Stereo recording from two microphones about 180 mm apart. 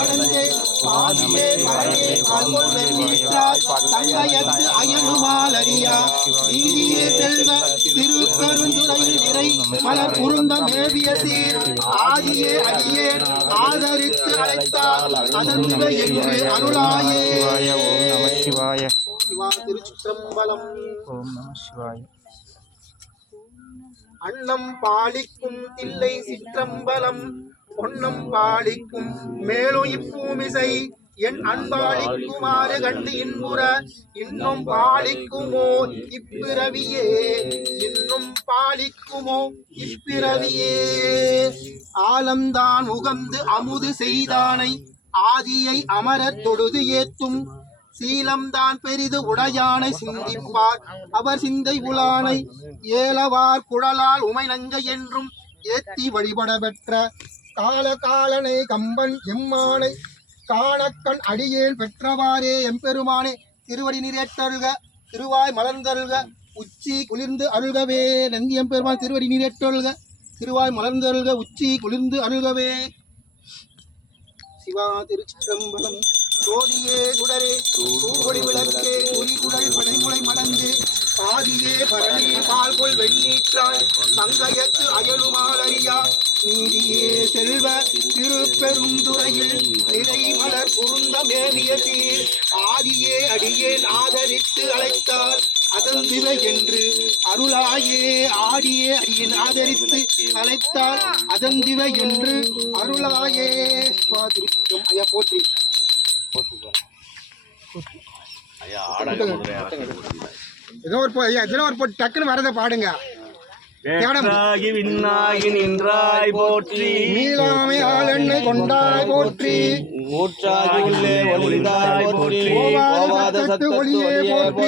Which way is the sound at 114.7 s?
50° right (ahead or behind).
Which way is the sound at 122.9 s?
20° right (ahead or behind).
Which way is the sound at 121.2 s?
65° right (ahead or behind).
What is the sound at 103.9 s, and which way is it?
Speech, 25° right (ahead or behind).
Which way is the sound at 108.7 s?
55° right (ahead or behind).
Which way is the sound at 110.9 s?
10° right (ahead or behind).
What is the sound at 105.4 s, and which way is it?
Bicycle bell, 25° right (ahead or behind).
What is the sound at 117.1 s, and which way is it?
Music, 15° right (ahead or behind).